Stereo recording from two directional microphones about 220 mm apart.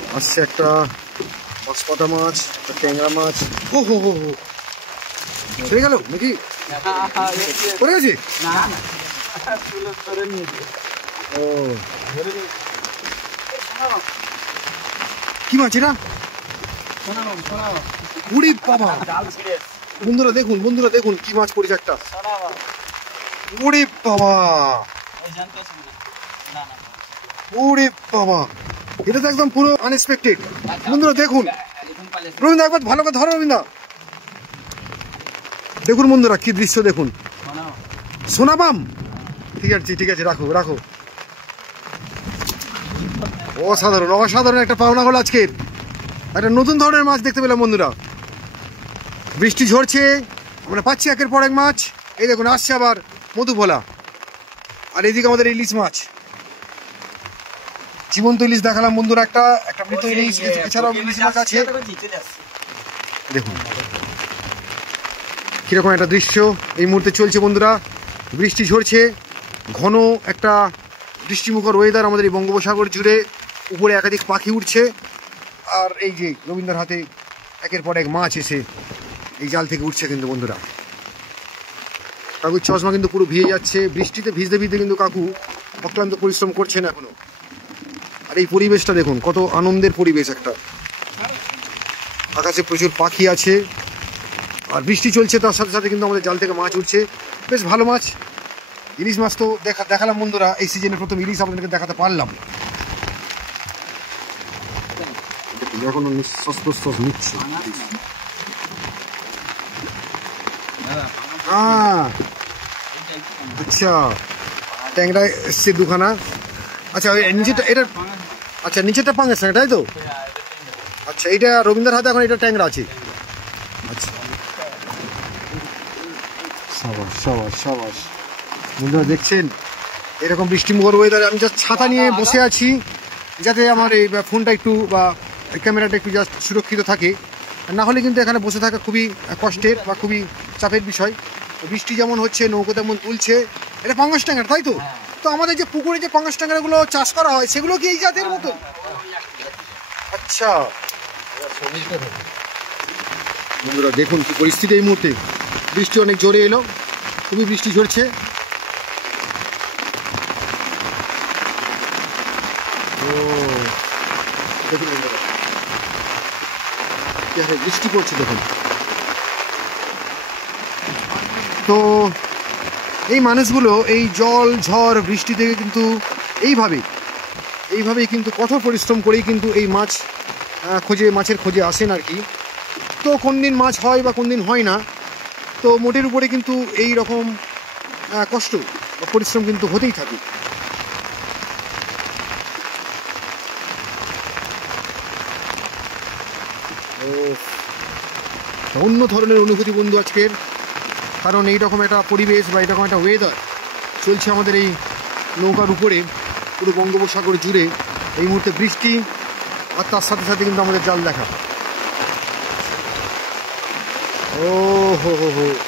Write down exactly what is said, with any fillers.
আসছে একটা বাঁশপাতা মাছ, একটা ট্যাংরা মাছ। ও হো হো হো ছেড়ে গেল নাকি? পড়ে গেছে? ও কি মাছ এটা? উড়ি বাবা! বন্ধুরা দেখুন, বন্ধুরা দেখুন কি মাছ পড়েছে একটা। উড়ি বাবা! উড়ি বাবা! এটা তো একদম পুরো আনএক্সপেক্টেড। বন্ধুরা দেখুন, রবীন্দ্র একবার ভালো করে ধরো রবীন্দ্র। দেখুন বন্ধুরা কি দৃশ্য দেখুন। সোনাবাম? ঠিক আছে ঠিক আছে, রাখো রাখো। অসাধারণ অসাধারণ একটা পাওনা হলো আজকের। একটা নতুন ধরনের মাছ দেখতে পেলাম বন্ধুরা। বৃষ্টি ঝরছে, আমরা পাচ্ছি একের পর এক মাছ। এই দেখুন আসছে আবার মধুভোলা, আর এইদিকে আমাদের ইলিশ মাছ। জীবন্ত ইলিশ দেখালাম বন্ধুরা, একটা একটা মৃত ইলিশ, এছাড়াও ইলিশ মাছ আছে। দেখুন কিরকম একটা দৃশ্য এই মুহূর্তে চলছে বন্ধুরা। বৃষ্টি ঝরছে, ঘন একটা বৃষ্টিমুখর ওয়েদার আমাদের এই বঙ্গোপসাগর জুড়ে। উপরে একাধিক পাখি উঠছে, আর এই যে রবীন্দ্র হাতে একের পর এক মাছ এসে এই জাল থেকে উঠছে কিন্তু বন্ধুরা। কাকুর চশমা কিন্তু পুরো ভিজে যাচ্ছে, বৃষ্টিতে ভিজতে ভিজতে কিন্তু কাকু অক্লান্ত পরিশ্রম করছেন এখনো। আর এই পরিবেশটা দেখুন, কত আনন্দের পরিবেশ একটা। আকাশে প্রচুর পাখি আছে, আর বৃষ্টি চলছে, তার সাথে সাথে কিন্তু আমাদের জাল থেকে মাছ উঠছে। বেশ ভালো মাছ, ইলিশ মাছ তো দেখা দেখালাম বন্ধুরা। এই সিজনে প্রথম ইলিশ আপনাদেরকে দেখাতে পারলাম। এখনো নিঃশ্বাস প্রশ্বাস নিচ্ছে। আচ্ছা ট্যাংরা এসছে দুখানা। আচ্ছা নিচেটা এটা, আচ্ছা নিচেটা পাঙ্গাস না তাই তো? আচ্ছা এটা রবীন্দ্র হাতে এখন এটা ট্যাংরা আছে। আচ্ছা সাবাস সাবাস সাবাস। বন্ধুরা দেখছেন এরকম বৃষ্টিমুখর ওয়েদারে আমি জাস্ট ছাতা নিয়ে বসে আছি, যাতে আমার এই ফোনটা একটু বা ক্যামেরাটা একটু জাস্ট সুরক্ষিত থাকে। না হলে কিন্তু এখানে বসে থাকা খুবই কষ্টের বা খুবই চাপের বিষয়। বৃষ্টি যেমন হচ্ছে, নৌকো তেমন তুলছে। এটা পাঙ্গাস ট্যাংরা তাই তো? তো আমাদের যে পুকুরে যে পাঙ্গাস ট্যাংরাগুলো চাষ করা হয় সেগুলো কি এই জাতের মতো? আচ্ছা বন্ধুরা দেখুন কি পরিস্থিতি এই মুহূর্তে। বৃষ্টি অনেক জোরে এলো, খুবই বৃষ্টি ঝরছে। ও দেখুন বন্ধুরা বৃষ্টি পড়ছে দেখুন। তো এই মানুষগুলো এই জল ঝড় বৃষ্টি থেকে কিন্তু এইভাবে এইভাবেই কিন্তু কঠোর পরিশ্রম করেই কিন্তু এই মাছ খোঁজে মাছের খোঁজে আসেন আর কি। তো কোন দিন মাছ হয় বা কোন দিন হয় না, তো মোটের উপরে কিন্তু এই রকম কষ্ট বা পরিশ্রম কিন্তু হতেই থাকে। অন্য ধরনের অনুভূতি বন্ধু আজকের, কারণ এইরকম একটা পরিবেশ বা এইরকম একটা ওয়েদার চলছে আমাদের এই নৌকার উপরে পুরো বঙ্গোপসাগর জুড়ে। এই মুহূর্তে বৃষ্টি, আর তার সাথে সাথে কিন্তু আমাদের জাল দেখা। ও হো হো হো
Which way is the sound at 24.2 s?
5° right (ahead or behind).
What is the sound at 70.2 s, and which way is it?
Speech, centre (ahead or behind).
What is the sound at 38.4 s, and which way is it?
Speech, 10° left (ahead or behind).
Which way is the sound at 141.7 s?
Centre (ahead or behind).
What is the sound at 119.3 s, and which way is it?
Speech, 30° right (ahead or behind).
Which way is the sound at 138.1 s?
Centre (ahead or behind).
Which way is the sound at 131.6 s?
5° left (ahead or behind).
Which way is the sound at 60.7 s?
15° left (ahead or behind).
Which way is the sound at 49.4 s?
Centre (ahead or behind).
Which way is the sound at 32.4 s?
Centre (ahead or behind).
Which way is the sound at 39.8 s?
5° left (ahead or behind).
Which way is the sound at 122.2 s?
25° right (ahead or behind).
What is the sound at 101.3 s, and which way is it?
A man's voice, 15° right (ahead or behind).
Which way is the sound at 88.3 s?
10° right (ahead or behind).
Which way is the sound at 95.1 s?
Centre (ahead or behind).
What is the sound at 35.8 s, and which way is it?
Speech, 10° left (ahead or behind).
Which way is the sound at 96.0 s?
5° left (ahead or behind).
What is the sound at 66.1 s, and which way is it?
A man's voice, 5° left (ahead or behind).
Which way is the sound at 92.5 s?
Centre (ahead or behind).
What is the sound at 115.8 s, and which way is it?
Speech, 5° left (ahead or behind).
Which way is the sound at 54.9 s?
30° right (ahead or behind).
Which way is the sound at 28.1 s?
10° right (ahead or behind).